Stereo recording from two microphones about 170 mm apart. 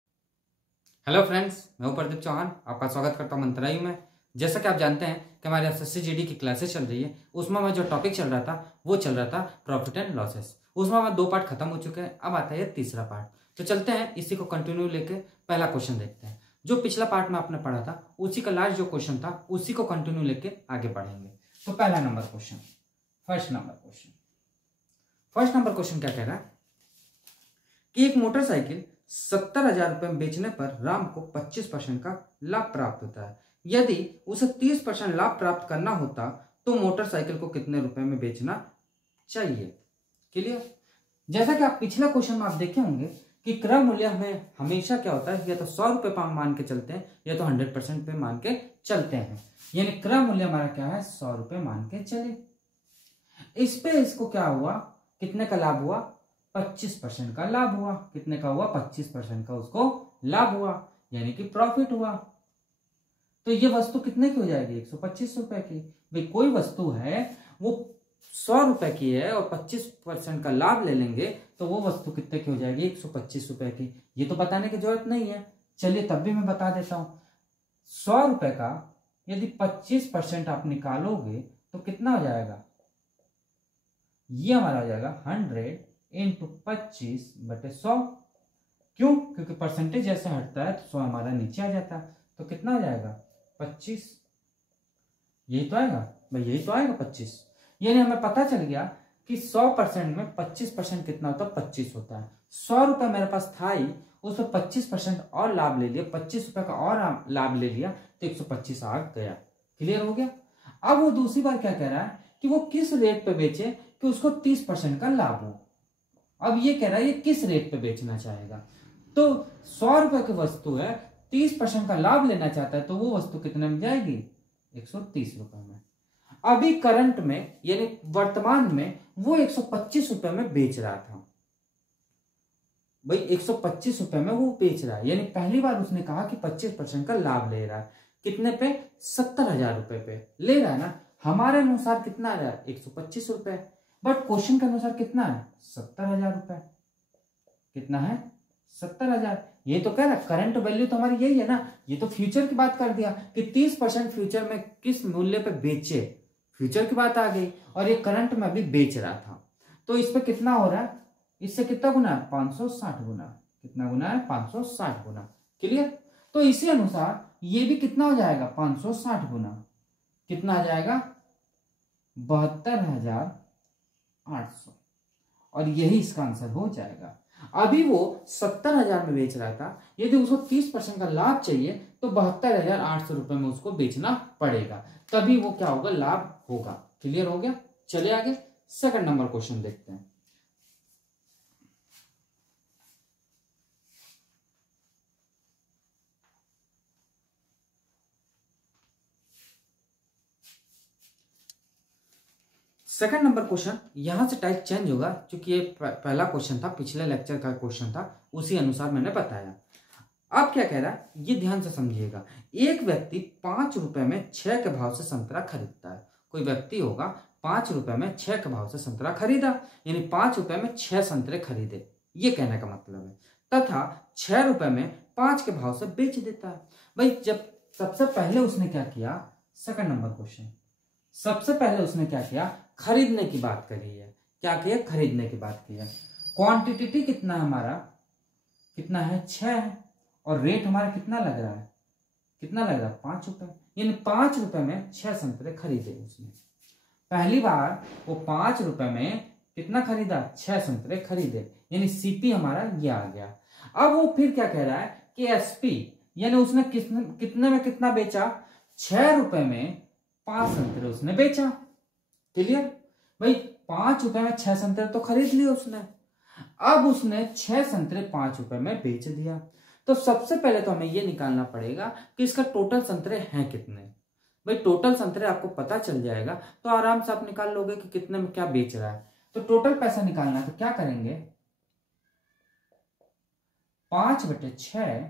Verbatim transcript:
Hello friends, मैं हूं प्रदीप चौहान, आपका स्वागत करता हूं मंत्रायु में। जैसा कि आप जानते हैं कि हमारे एसएससी जीडी की क्लासेस चल रही है, उसमें हमें जो टॉपिक चल रहा था वो चल रहा था प्रॉफिट एंड लॉसेस। उसमें हमारे दो पार्ट खत्म हो चुके हैं, अब आता है तीसरा पार्ट। तो चलते हैं इसी को कंटिन्यू लेके पहला क्वेश्चन देखते हैं। जो पिछला पार्ट में आपने पढ़ा था उसी का लास्ट जो क्वेश्चन था उसी को कंटिन्यू लेके आगे बढ़ेंगे। तो पहला number question, first number question first number question क्या कह रहा है कि एक मोटरसाइकिल सत्तर हजार रुपये में बेचने पर राम को पच्चीस परसेंट का लाभ प्राप्त होता है। यदि उसे तीस परसेंट लाभ प्राप्त करना होता तो मोटरसाइकिल को कितने रुपए में बेचना चाहिए। क्लियर? जैसा कि आप पिछले क्वेश्चन में आप देखे होंगे कि क्रय मूल्य हमें हमेशा क्या होता है, या तो सौ रुपए पर मान के चलते हैं या तो हंड्रेड परसेंट पे मान के चलते हैं। यानी क्रय मूल्य हमारा क्या है, सौ रुपए मान के चले। इस पे इसको क्या हुआ, कितने का लाभ हुआ, पच्चीस परसेंट का लाभ हुआ। कितने का हुआ, पच्चीस परसेंट का उसको लाभ हुआ, यानी कि प्रॉफिट हुआ। तो ये वस्तु कितने की हो जाएगी, एक सौ पच्चीस रुपए की। भाई कोई वस्तु है वो सौ रुपए की है और पच्चीस परसेंट का लाभ ले लेंगे तो वो वस्तु कितने की हो जाएगी, एक सौ पच्चीस रुपए की। ये तो बताने की जरूरत नहीं है, चलिए तब भी मैं बता देता हूं। सौ रुपए का यदि पच्चीस परसेंट आप निकालोगे तो कितना हो जाएगा, ये हमारा हो जाएगा हंड्रेड इंटू पच्चीस बटे सौ। क्यों? क्योंकि परसेंटेज जैसे हटता है तो सौ हमारा नीचे आ जाता है। तो कितना आ जाएगा, पच्चीस। यही तो आएगा भाई, यही तो आएगा पच्चीस। यानी हमें पता चल गया कि सौ परसेंट में पच्चीस परसेंट कितना होता है, पच्चीस होता है। सौ रुपए मेरे पास था ही, उस पर पच्चीस परसेंट और लाभ ले लिया, पच्चीस रुपए का और लाभ ले लिया तो एक सौ पच्चीस आ गया। क्लियर हो गया? अब वो दूसरी बार क्या कह रहा है कि वो किस रेट पे बेचे कि उसको तीस परसेंट का लाभ हो। अब ये कह रहा है ये किस रेट पे बेचना चाहेगा। तो सौ रुपए की वस्तु है, तीस परसेंट का लाभ लेना चाहता है तो वो वस्तु कितने में जाएगी, एक सौ तीस रुपए में। अभी करंट में यानी वर्तमान में वो एक सौ पच्चीस रुपए में बेच रहा था। भाई एक सौ पच्चीस रुपए में वो बेच रहा है, यानी पहली बार उसने कहा कि पच्चीस परसेंट का लाभ ले रहा है। कितने पे, सत्तर हजार रुपए पे ले रहा है ना। हमारे अनुसार कितना आ रहा है, एक सौ पच्चीस रुपए, बट क्वेश्चन के अनुसार कितना है, सत्तर हजार रुपए। कितना है, सत्तर हजार। ये तो कह रहा है करंट वैल्यू तो हमारी यही है ना। ये तो फ्यूचर की बात कर दिया कि तीस परसेंट फ्यूचर में किस मूल्य पे बेचे, फ्यूचर की बात आ गई। और ये करंट में अभी बेच रहा था तो इस पे कितना हो रहा है, इससे कितना गुना है, पांच सौ साठ गुना। कितना गुना है, पांच सौ साठ गुना। क्लियर? तो इसी अनुसार ये भी कितना हो जाएगा, पांच सौ साठ गुना। कितना आ जाएगा, बहत्तर हजार आठ सौ। और यही इसका आंसर हो जाएगा। अभी वो सत्तर हजार में बेच रहा था, यदि उसको तीस परसेंट का लाभ चाहिए तो बहत्तर हजार आठ सौ रुपए में उसको बेचना पड़ेगा, तभी वो क्या होगा, लाभ होगा। क्लियर हो गया? चलिए आगे सेकंड नंबर क्वेश्चन देखते हैं। सेकंड नंबर क्वेश्चन, यहां से टाइप चेंज होगा क्योंकि ये पहला क्वेश्चन था, पिछले लेक्चर का क्वेश्चन था, उसी अनुसार मैंने बताया। अब क्या कह रहा है, ये ध्यान से समझिएगा। एक व्यक्ति पांच रुपए में छह के भाव से संतरा खरीदता है। कोई व्यक्ति होगा पांच रुपए में छह के भाव से संतरा खरीदा, यानी पांच रुपए में छह संतरे खरीदे, ये कहने का मतलब है। तथा छह रुपए में पांच के भाव से बेच देता है। भाई जब सबसे पहले उसने क्या किया, सेकंड नंबर क्वेश्चन, सबसे पहले उसने क्या किया, खरीदने की बात करी है। क्या किया, खरीदने की बात की है। क्वांटिटी कितना है हमारा, कितना है, छह है। और रेट हमारा कितना लग रहा है, कितना लग रहा है, पांच रुपए। यानी पांच रुपए में छह संतरे खरीदे उसने। पहली बार वो पांच रुपए में कितना खरीदा, छह संतरे खरीदे, यानी सीपी हमारा ये आ गया। अब वो फिर क्या कह रहा है कि एसपी, यानी उसने कितने कितने में कितना बेचा, छह रुपए में पांच संतरे उसने बेचा। क्लियर? भाई पांच रुपए में छह संतरे तो खरीद लिए उसने। अब उसने छह संतरे पांच रुपए में बेच दिया। तो सबसे पहले तो हमें यह निकालना पड़ेगा कि इसका टोटल संतरे हैं कितने। भाई टोटल संतरे आपको पता चल जाएगा तो आराम से आप निकाल लोगे कि कितने में क्या बेच रहा है। तो टोटल पैसा निकालना तो क्या करेंगे, पांच बटे छह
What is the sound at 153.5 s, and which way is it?
Speech, 20° left (ahead or behind).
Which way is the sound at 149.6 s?
10° left (ahead or behind).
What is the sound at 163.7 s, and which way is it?
Speech, 5° left (ahead or behind).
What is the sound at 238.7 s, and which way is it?
Speech, 15° left (ahead or behind).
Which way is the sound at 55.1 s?
15° left (ahead or behind).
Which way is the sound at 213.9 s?
5° left (ahead or behind).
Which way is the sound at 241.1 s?
15° left (ahead or behind).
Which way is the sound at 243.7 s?
15° left (ahead or behind).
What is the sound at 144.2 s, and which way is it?
Speech, 5° left (ahead or behind).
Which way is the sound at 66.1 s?
10° left (ahead or behind).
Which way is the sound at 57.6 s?
10° left (ahead or behind).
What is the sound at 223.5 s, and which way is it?
Speech, 5° left (ahead or behind).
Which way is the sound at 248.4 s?
5° left (ahead or behind).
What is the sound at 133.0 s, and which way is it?
Speech, 20° left (ahead or behind).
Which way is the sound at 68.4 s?
5° left (ahead or behind).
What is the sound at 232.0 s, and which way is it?
Speech, 20° left (ahead or behind).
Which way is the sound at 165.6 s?
25° left (ahead or behind).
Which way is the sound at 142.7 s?
20° left (ahead or behind).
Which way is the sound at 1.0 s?
Centre (ahead or behind).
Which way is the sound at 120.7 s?
30° left (ahead or behind).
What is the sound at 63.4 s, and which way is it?
Speech, 10° left (ahead or behind).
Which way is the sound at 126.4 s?
15° left (ahead or behind).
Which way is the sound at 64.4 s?
Centre (ahead or behind).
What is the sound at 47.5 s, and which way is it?
Speech, 10° left (ahead or behind).